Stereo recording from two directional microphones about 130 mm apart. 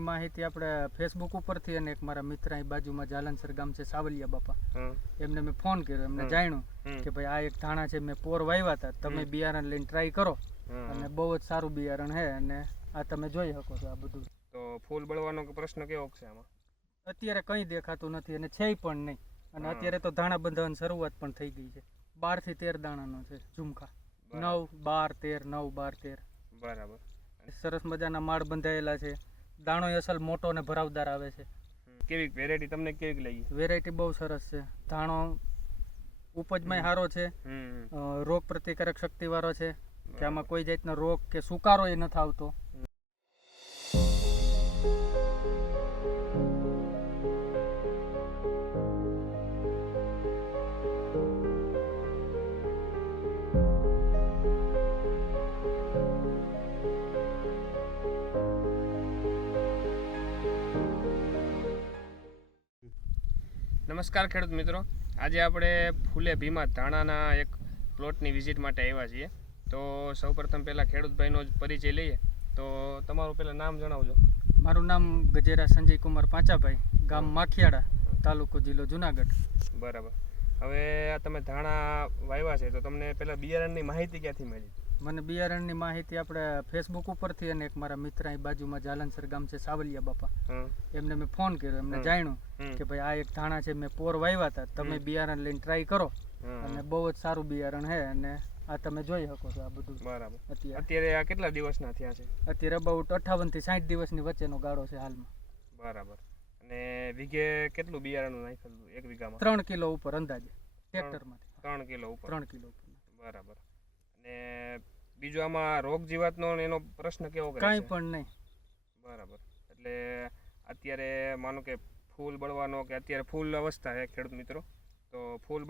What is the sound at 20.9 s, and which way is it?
Speech, 20° left (ahead or behind).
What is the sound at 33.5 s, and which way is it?
Speech, 15° left (ahead or behind).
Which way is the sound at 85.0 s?
15° left (ahead or behind).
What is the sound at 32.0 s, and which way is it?
A man's voice, 10° right (ahead or behind).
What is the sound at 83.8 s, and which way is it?
Speech, 5° right (ahead or behind).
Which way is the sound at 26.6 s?
10° right (ahead or behind).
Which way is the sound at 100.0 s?
5° right (ahead or behind).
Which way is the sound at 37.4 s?
5° right (ahead or behind).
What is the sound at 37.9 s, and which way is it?
Speech, 15° left (ahead or behind).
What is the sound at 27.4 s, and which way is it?
Speech, 15° left (ahead or behind).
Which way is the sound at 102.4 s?
15° left (ahead or behind).